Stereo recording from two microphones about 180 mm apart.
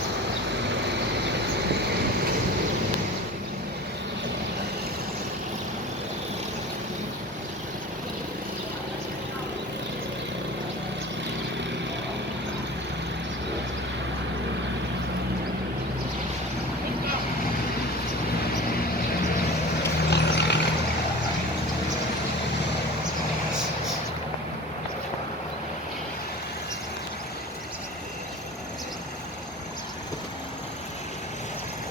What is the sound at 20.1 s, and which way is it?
Vehicle, 70° left (ahead or behind).